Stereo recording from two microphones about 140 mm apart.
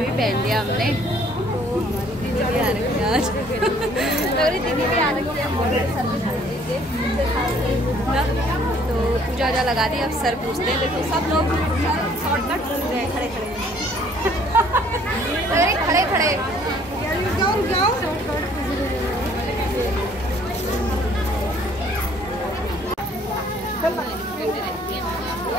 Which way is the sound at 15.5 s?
20° right (ahead or behind).